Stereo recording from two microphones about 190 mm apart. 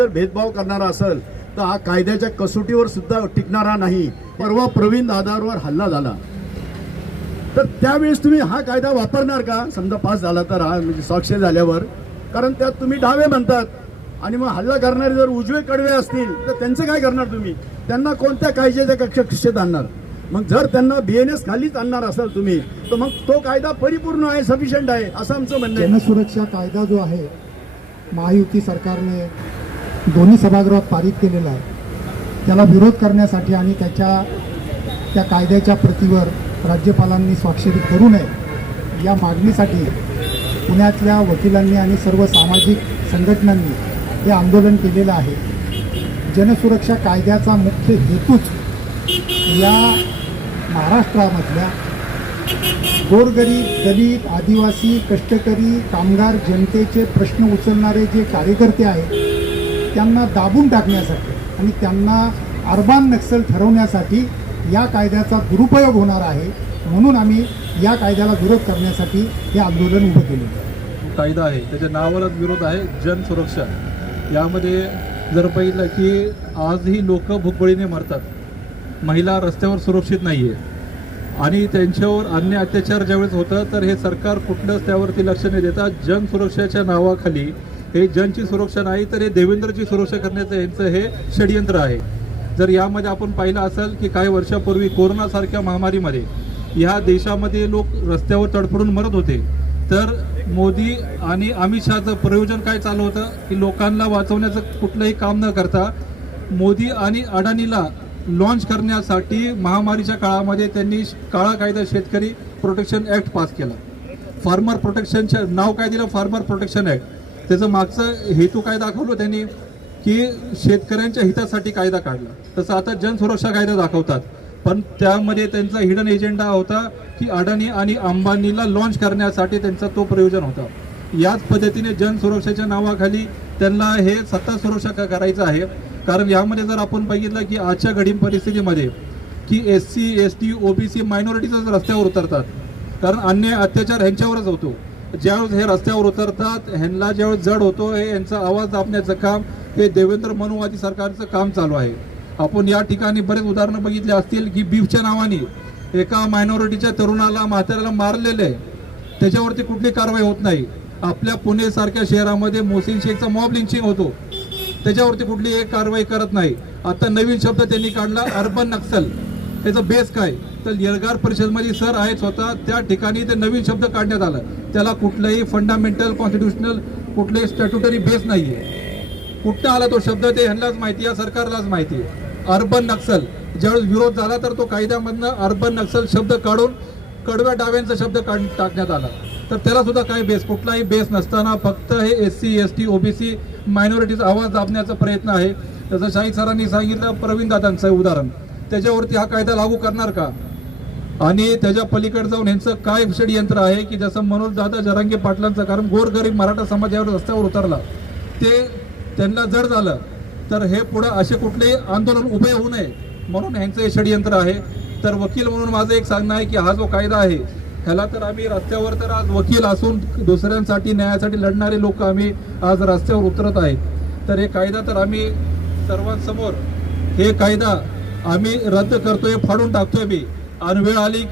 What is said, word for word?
जर भेदभाव करणारा असेल तर हा कायद्याच्या कसोटीवर सुद्धा टिकणारा नाही। परवा प्रवीण दादावर हल्ला झाला तर त्यावेळेस तुम्ही हा कायदा वापरणार का? समजा पास झाला तर हा म्हणजे साक्ष झाल्यावर, कारण त्यात तुम्ही डावे म्हणतात आणि मग हल्ला करणारे जर उजवे कडवे असतील तर त्यांचं काय करणार तुम्ही? त्यांना कोणत्या कायद्याच्या कक्षेत आणणार? मग जर त्यांना बीएनएस खालीच आणणार असाल तुम्ही तर मग तो कायदा परिपूर्ण आहे, सफिशियंट आहे असं आमचं म्हणणं आहे। जनसुरक्षा कायदा जो आहे महायुती सरकारने दोन्ही सभागृहात पारित केलेला आहे, त्याला विरोध करण्यासाठी आणि त्याच्या त्या कायद्याच्या प्रतीवर राज्यपालांनी स्वाक्षरी करू नये या मागणीसाठी पुण्यातल्या वकिलांनी आणि सर्व सामाजिक संघटनांनी हे आंदोलन केलेलं आहे। जनसुरक्षा कायद्याचा मुख्य हेतूच या महाराष्ट्रामधल्या गोरगरीब, दलित, आदिवासी, कष्टकरी, कामगार जनतेचे प्रश्न उचलणारे जे कार्यकर्ते आहेत त्यांना दाबून टाकण्यासाठी आणि त्यांना अरबान नक्सल ठरवण्यासाठी या कायद्याचा दुरुपयोग होणार आहे, म्हणून आम्ही या कायद्याला विरोध करण्यासाठी हे आंदोलन उभं केले। कायदा आहे त्याच्या नावालाच विरोध आहे, जनसुरक्षा। यामध्ये जर पाहिलं की आजही लोक भूकबळीने मरतात, महिला रस्त्यावर सुरक्षित नाही आहे आणि त्यांच्यावर अन्य अत्याचार ज्यावेळेस होतं तर हे सरकार कुठलंच त्यावरती लक्ष न देता जनसुरक्षाच्या नावाखाली हे जनची सुरक्षा नाही तर हे देवेंद्रची सुरक्षा करण्याचं यांचं हे षडयंत्र आहे। जर यामध्ये आपण पाहिलं असेल की काही वर्षापूर्वी कोरोनासारख्या महामारीमध्ये ह्या देशामध्ये लोक रस्त्यावर तडफडून मरत होते, तर मोदी आणि अमित शहाचं प्रयोजन काय चालू होतं की लोकांना वाचवण्याचं कुठलंही काम न करता मोदी आणि अडाणीला लॉन्च करण्यासाठी महामारीच्या काळामध्ये त्यांनी काळा कायदा शेतकरी प्रोटेक्शन ॲक्ट पास केला। फार्मर प्रोटेक्शनचं नाव काय दिलं? Farmer protection act. त्याचं मागचं हेतू काय दाखवलं त्यांनी की शेतकऱ्यांच्या हितासाठी कायदा काढला, तसं आता जनसुरक्षा कायदा दाखवतात, पण त्यामध्ये त्यांचा हिडन एजेंडा होता की अडाणी आणि अंबानीला लॉन्च करण्यासाठी त्यांचा तो प्रयोजन होता। याच पद्धतीने जनसुरक्षेच्या नावाखाली त्यांना हे सत्ता सुरक्षा करायचं आहे, कारण यामध्ये जर आपण बघितलं की आजच्या घडीम परिस्थितीमध्ये की S C S T OBC मायनॉरिटीजच रस्त्यावर उतरतात, कारण अन्य अत्याचार ह्यांच्यावरच होतो। ज्यावेळेस हे रस्त्यावर उतरतात ह्यांना ज्यावेळेस जड होतो हे यांचा आवाज दाबण्याचं काम हे देवेंद्र मनुवादी सरकारचं काम चालू आहे। आपण या ठिकाणी बरेच उदाहरणं बघितले असतील की बीफच्या नावाने एका मायनॉरिटीच्या तरुणाला म्हाताऱ्याला मारलेलं आहे, त्याच्यावरती कुठली कारवाई होत नाही। आपल्या पुणे सारख्या शहरामध्ये मोहसिन शेखचा मॉब लिंचिंग होतो, त्याच्यावरती कुठली एक कारवाई करत नाही। आता नवीन शब्द त्यांनी काढला अर्बन नक्सल, त्याचा बेस काय तर येळगार परिषदमध्ये सर आहेत स्वतः, त्या ठिकाणी ते नवीन शब्द काढण्यात आला, त्याला कुठलाही फंडामेंटल कॉन्स्टिट्युशनल कुठलेही स्टॅट्युटरी बेस नाही आहे। कुठं आला तो शब्द ते ह्यांनाच माहिती, या सरकारलाच माहिती आहे। अर्बन नक्सल ज्यावेळेस विरोध झाला तर तो कायद्यामधनं अर्बन नक्सल शब्द काढून कडव्या डाव्यांचा शब्द काढ टाकण्यात आला, तर त्याला सुद्धा काही बेस कुठलाही बेस नसताना फक्त हे S C S T OBC minorities आवाज दाबण्याचा प्रयत्न आहे। जसं शाहीद सरांनी सांगितलं प्रवीण दादांचं उदाहरण, त्याच्यावरती हा कायदा लागू करणार का? आणि त्याच्या पलीकडे जाऊन यांचं काय षडयंत्र आहे की जसं मनोज दादा जरांगे पाटलांचं, कारण गोरगरीब मराठा समाज यावर रस्त्यावर उतरला ते त्यांना जड झालं तर हे पुढे असे कुठलेही आंदोलन उभे होऊ नये म्हणून ह्यांचं हे षडयंत्र आहे। तर वकील म्हणून माझं एक सांगणं आहे की हा जो कायदा आहे ह्याला तर आम्ही रस्त्यावर तर आज वकील असून दुसऱ्यांसाठी न्यायासाठी लढणारे लोक आम्ही आज रस्त्यावर उतरत आहेत, तर हे कायदा तर आम्ही सर्वांसमोर हे कायदा आम्ही रद्द करतोय, फाडून टाकतोय बी, आणि वेळ आली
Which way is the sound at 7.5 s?
10° left (ahead or behind).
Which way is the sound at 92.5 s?
20° left (ahead or behind).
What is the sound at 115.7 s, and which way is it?
A man's voice, 20° left (ahead or behind).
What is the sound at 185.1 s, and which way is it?
A man's voice, 20° left (ahead or behind).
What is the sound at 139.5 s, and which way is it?
Speech, 20° left (ahead or behind).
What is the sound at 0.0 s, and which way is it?
A man's voice, 10° left (ahead or behind).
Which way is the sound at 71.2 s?
20° left (ahead or behind).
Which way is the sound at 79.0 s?
20° left (ahead or behind).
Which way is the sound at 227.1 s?
20° left (ahead or behind).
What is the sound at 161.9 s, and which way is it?
A man's voice, 20° left (ahead or behind).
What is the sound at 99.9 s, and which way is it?
A man's voice, 15° left (ahead or behind).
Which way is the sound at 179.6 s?
20° left (ahead or behind).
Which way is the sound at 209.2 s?
20° left (ahead or behind).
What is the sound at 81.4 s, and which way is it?
A man's voice, 20° left (ahead or behind).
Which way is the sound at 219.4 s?
20° left (ahead or behind).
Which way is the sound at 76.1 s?
20° left (ahead or behind).